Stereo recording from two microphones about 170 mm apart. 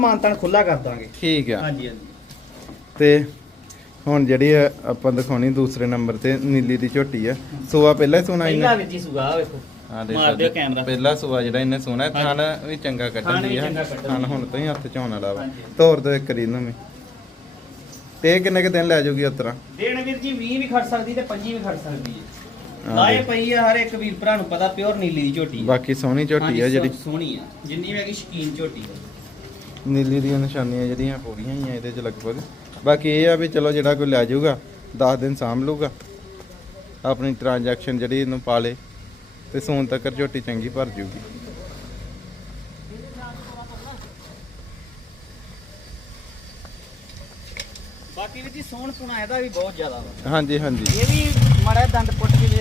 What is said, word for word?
ਮਾਨਤਾਨ ਖੁੱਲਾ ਕਰ ਦਾਂਗੇ। ਠੀਕ ਆ ਹਾਂਜੀ ਹਾਂਜੀ। ਤੇ ਹੁਣ ਜਿਹੜੀ ਆਪਾਂ ਦਿਖਾਉਣੀ ਦੂਸਰੇ ਨੰਬਰ ਤੇ ਨੀਲੀ ਦੀ ਝੋਟੀ ਆ, ਸੂਆ ਪਹਿਲਾਂ ਹੀ ਸੋਨਾ ਇਹਨੇ ਪਹਿਲਾਂ ਵਿੱਚ ਹੀ ਸੂਆ ਵੇਖੋ ਮਾਰ ਦਿਓ ਕੈਮਰਾ। ਪਹਿਲਾ ਸੂਆ ਜਿਹੜਾ ਇਹਨੇ ਸੋਨਾ ਥਣ ਵੀ ਚੰਗਾ ਕੱਢਣ ਦੀ ਆ, ਥਣ ਹੁਣ ਤੋਂ ਹੀ ਹੱਥ ਚ ਆਉਣ ਵਾਲਾ ਵਾ। ਤੋਰ ਦੋ ਇੱਕ ਰੀ ਨੂੰ ਵੀ। ਤੇ ਕਿੰਨੇ ਕ ਦਿਨ ਲੈ ਜਾਊਗੀ ਉਤਰਾ? ਦਿਨ ਵੀਰ ਜੀ ਵੀਹ ਵੀ ਖੜ ਸਕਦੀ ਤੇ ਪੱਚੀ ਵੀ ਖੜ ਸਕਦੀ ਹੈ। ਲਾਏ ਪਈ ਆ ਹਰ ਇੱਕ ਵੀਰ ਭਰਾ ਨੂੰ ਪਤਾ, ਪਿਓਰ ਨੀਲੀ ਦੀ ਝੋਟੀ। ਬਾਕੀ ਸੋਹਣੀ ਝੋਟੀ ਆ ਜਿਹੜੀ ਸੋਹਣੀ ਆ, ਜਿੰਨੀ ਵੀ ਹੈਗੀ ਸ਼ਕੀਨ ਝੋਟੀ ਆ। ਨੀਲੀ ਦੀਆਂ ਨਿਸ਼ਾਨੀਆਂ ਜਿਹੜੀਆਂ ਪੂਰੀਆਂ ਹੀ ਆ ਇਹਦੇ ਚ ਲਗਭਗ। ਬਾਕੀ ਇਹ ਆ ਵੀ ਚਲੋ ਜਿਹੜਾ ਕੋਈ ਲੈ ਜਾਊਗਾ ਦਸ ਦਿਨ ਸਾਂਭ ਲੂਗਾ, ਆਪਣੀ ਟ੍ਰਾਂਜੈਕਸ਼ਨ ਜਿਹੜੀ ਇਹਨੂੰ ਪਾ ਲੇ ਤੇ ਸੋਨ ਤੱਕ ਝੋਟੀ ਚੰਗੀ ਭਰ ਜੂਗੀ। ਬਾਕੀ ਵੀ ਜੀ ਸੋਹਣ ਪੁਣਾ ਇਹਦਾ ਵੀ ਬਹੁਤ ਜ਼ਿਆਦਾ ਵਾ। ਹਾਂਜੀ ਹਾਂਜੀ। ਇਹ ਵੀ ਮਾੜਾ ਦੰਦ ਪੁੱਟ ਕੇ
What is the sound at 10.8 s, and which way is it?
A man's voice, 5° left (ahead or behind).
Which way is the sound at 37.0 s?
10° left (ahead or behind).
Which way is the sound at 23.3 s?
60° left (ahead or behind).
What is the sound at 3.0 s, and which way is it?
Speech, 15° left (ahead or behind).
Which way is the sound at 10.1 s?
60° right (ahead or behind).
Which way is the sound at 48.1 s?
40° left (ahead or behind).